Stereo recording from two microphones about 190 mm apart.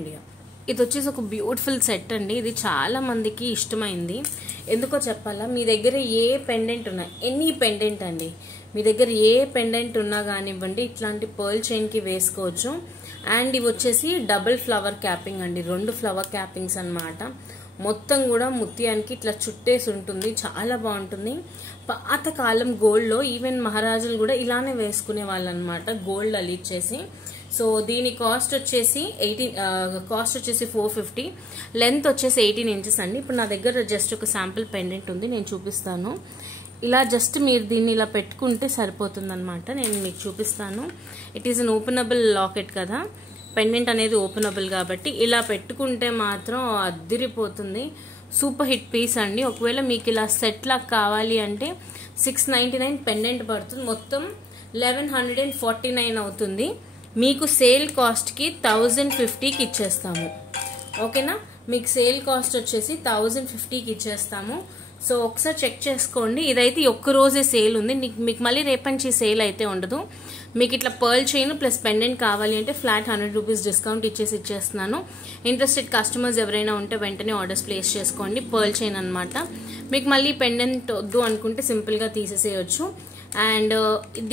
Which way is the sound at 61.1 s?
15° left (ahead or behind).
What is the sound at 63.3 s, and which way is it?
A woman's voice, 20° left (ahead or behind).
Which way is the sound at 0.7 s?
5° left (ahead or behind).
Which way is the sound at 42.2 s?
Centre (ahead or behind).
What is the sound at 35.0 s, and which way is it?
A woman's voice, 20° right (ahead or behind).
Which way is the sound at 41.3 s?
10° left (ahead or behind).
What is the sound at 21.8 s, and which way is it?
A woman's voice, 15° left (ahead or behind).